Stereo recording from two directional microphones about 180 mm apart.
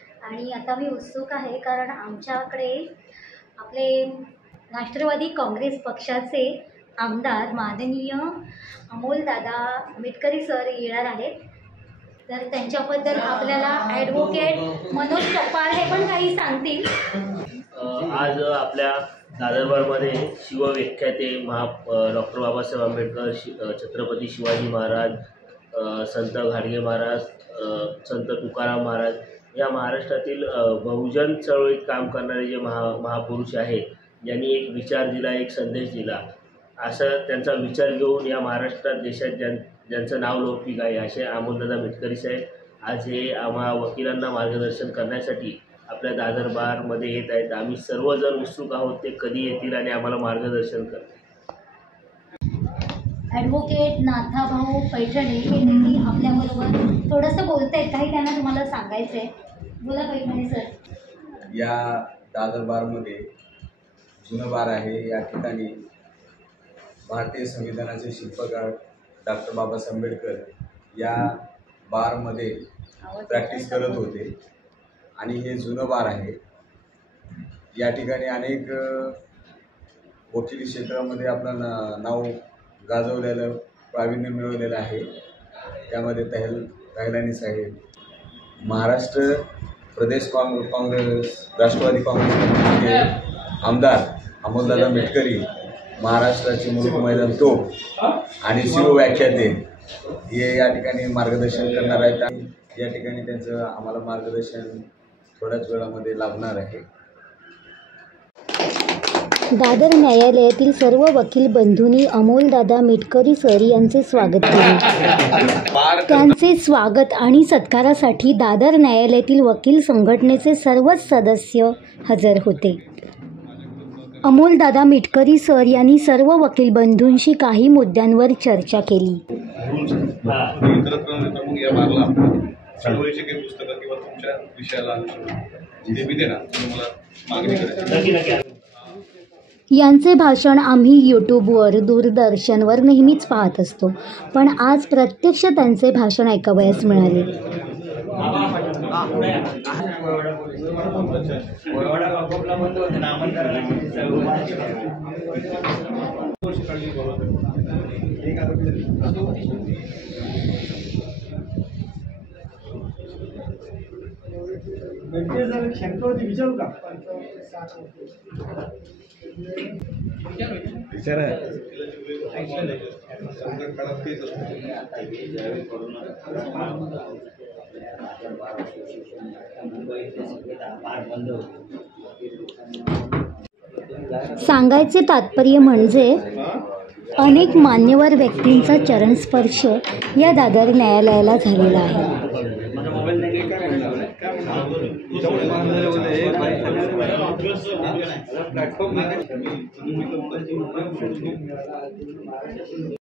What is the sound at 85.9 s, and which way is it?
A man's voice, 5° left (ahead or behind).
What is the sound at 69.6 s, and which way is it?
A man's voice, 10° left (ahead or behind).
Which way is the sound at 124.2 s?
25° right (ahead or behind).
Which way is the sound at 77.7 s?
5° left (ahead or behind).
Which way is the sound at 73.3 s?
10° left (ahead or behind).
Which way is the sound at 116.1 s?
25° right (ahead or behind).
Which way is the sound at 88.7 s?
5° left (ahead or behind).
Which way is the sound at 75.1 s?
5° left (ahead or behind).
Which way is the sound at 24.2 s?
5° left (ahead or behind).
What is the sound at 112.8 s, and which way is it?
A woman's voice, 25° right (ahead or behind).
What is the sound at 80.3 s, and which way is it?
A man's voice, 5° left (ahead or behind).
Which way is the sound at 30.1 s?
10° left (ahead or behind).